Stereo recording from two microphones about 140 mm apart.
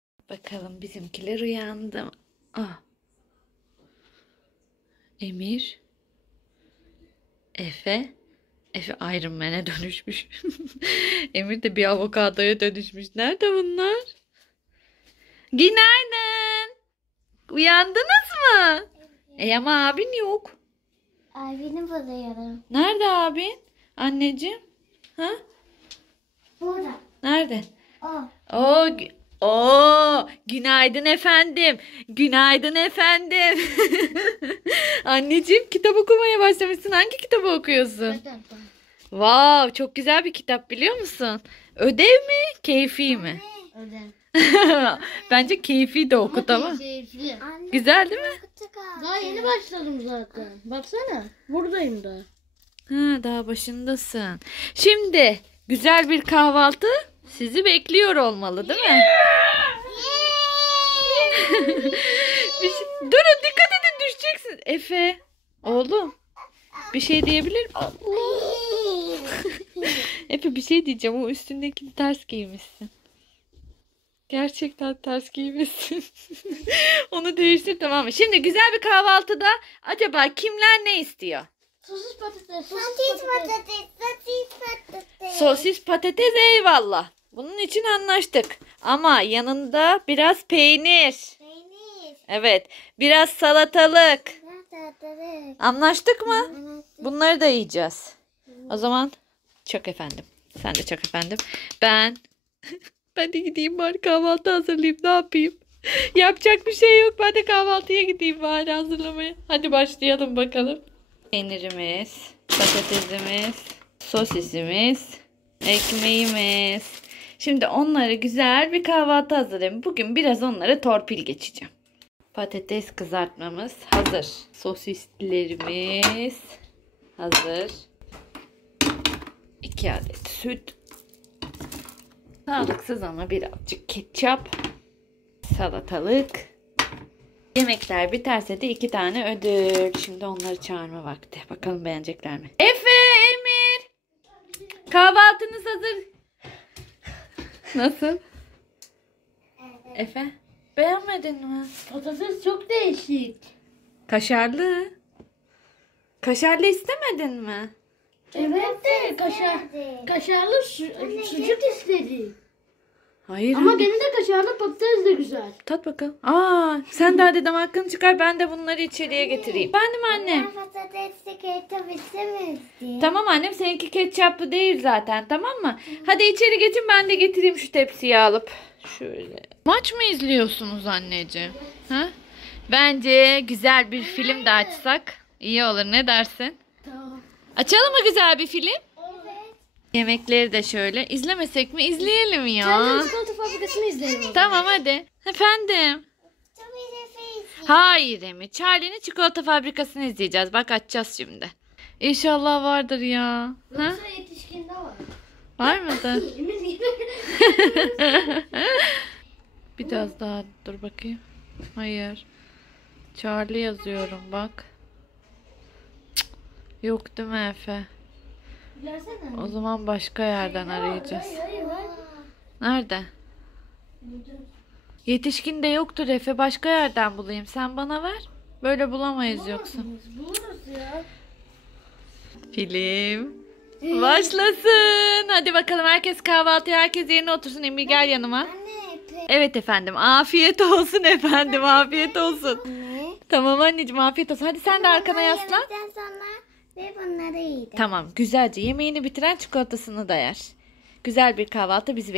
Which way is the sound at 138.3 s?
10° right (ahead or behind).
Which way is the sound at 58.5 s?
15° left (ahead or behind).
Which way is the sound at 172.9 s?
Centre (ahead or behind).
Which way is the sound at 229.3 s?
Centre (ahead or behind).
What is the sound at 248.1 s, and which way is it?
Speech, 35° left (ahead or behind).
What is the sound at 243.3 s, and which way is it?
A woman's voice, 15° left (ahead or behind).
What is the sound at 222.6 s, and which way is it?
Speech, 5° right (ahead or behind).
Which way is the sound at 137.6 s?
5° left (ahead or behind).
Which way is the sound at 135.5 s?
5° right (ahead or behind).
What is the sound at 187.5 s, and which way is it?
A woman's voice, 45° right (ahead or behind).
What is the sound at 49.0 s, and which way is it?
A child's voice, 65° right (ahead or behind).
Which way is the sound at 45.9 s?
5° right (ahead or behind).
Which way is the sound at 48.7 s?
15° right (ahead or behind).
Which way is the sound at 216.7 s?
5° right (ahead or behind).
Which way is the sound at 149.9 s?
40° left (ahead or behind).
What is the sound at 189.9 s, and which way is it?
A woman's voice, 10° right (ahead or behind).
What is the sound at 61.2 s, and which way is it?
Giggle, 5° right (ahead or behind).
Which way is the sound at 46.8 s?
55° right (ahead or behind).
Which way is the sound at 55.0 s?
5° left (ahead or behind).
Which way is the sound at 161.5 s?
90° left.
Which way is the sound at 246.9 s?
90° left.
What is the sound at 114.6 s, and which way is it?
Speech, 5° right (ahead or behind).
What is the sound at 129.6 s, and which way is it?
Speech, 5° right (ahead or behind).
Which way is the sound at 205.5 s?
10° right (ahead or behind).